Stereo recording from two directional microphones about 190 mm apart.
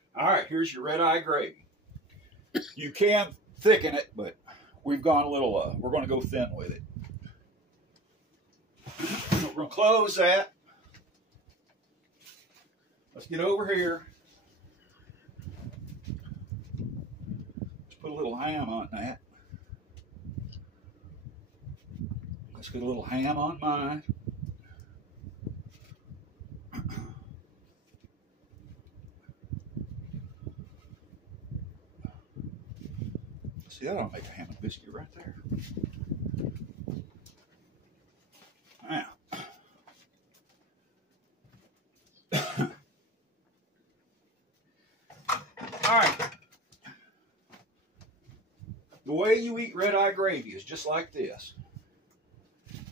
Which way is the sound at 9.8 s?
35° right (ahead or behind).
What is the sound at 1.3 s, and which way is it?
A man's voice, 30° right (ahead or behind).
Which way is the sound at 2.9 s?
30° right (ahead or behind).